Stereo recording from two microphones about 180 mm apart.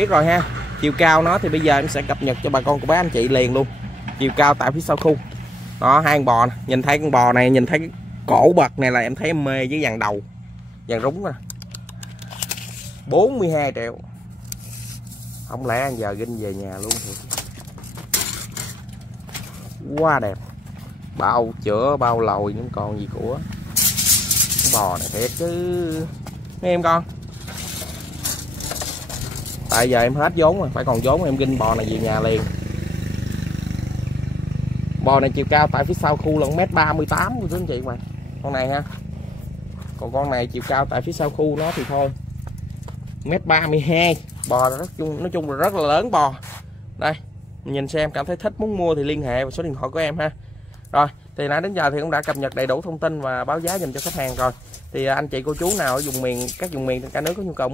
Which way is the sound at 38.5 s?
20° left (ahead or behind).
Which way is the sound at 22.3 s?
25° left (ahead or behind).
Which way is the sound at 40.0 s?
20° left (ahead or behind).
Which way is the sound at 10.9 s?
5° left (ahead or behind).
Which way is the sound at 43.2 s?
40° left (ahead or behind).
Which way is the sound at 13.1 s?
25° left (ahead or behind).